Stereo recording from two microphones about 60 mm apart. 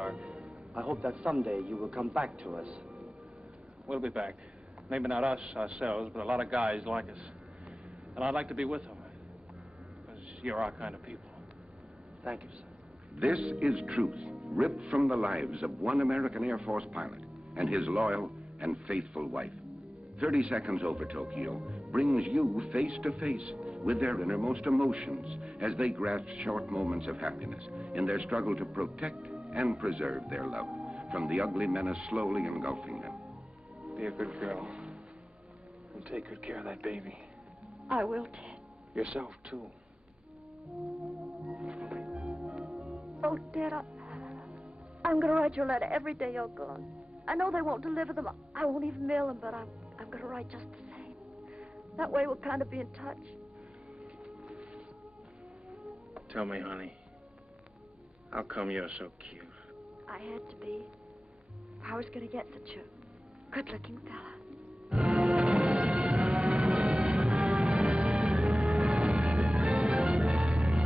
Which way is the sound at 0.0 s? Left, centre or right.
Centre.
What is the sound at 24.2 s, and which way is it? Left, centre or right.
A woman's voice, centre.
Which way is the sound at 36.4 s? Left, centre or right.
Centre.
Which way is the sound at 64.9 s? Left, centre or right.
Centre.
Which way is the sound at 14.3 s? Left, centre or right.
Centre.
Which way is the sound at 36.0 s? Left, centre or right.
Centre.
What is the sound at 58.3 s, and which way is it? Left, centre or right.
Speech, centre.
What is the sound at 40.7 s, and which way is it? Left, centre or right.
Music, centre.